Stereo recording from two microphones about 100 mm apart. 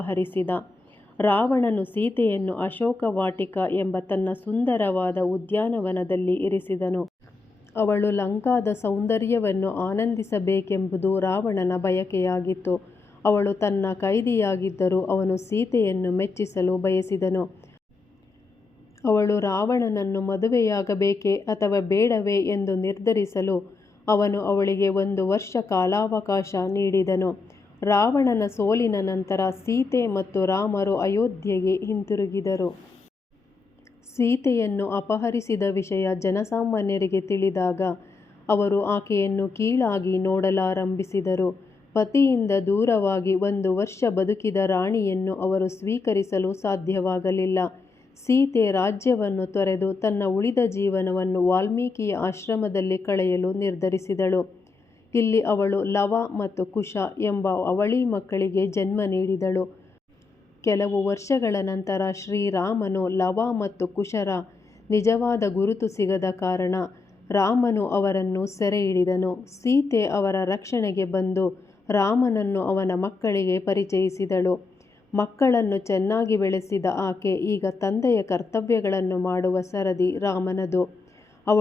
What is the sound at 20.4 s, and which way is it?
A woman's voice, 30° left (ahead or behind).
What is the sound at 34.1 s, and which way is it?
A woman's voice, 30° left (ahead or behind).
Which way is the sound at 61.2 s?
30° left (ahead or behind).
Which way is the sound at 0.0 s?
20° left (ahead or behind).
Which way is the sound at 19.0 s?
30° left (ahead or behind).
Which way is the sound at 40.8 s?
30° left (ahead or behind).